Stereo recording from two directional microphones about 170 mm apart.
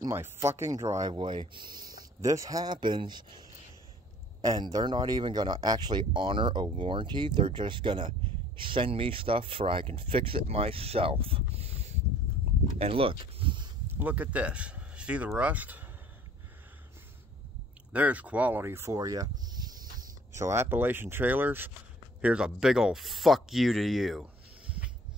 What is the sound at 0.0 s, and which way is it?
Speech, 15° right (ahead or behind).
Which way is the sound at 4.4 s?
20° right (ahead or behind).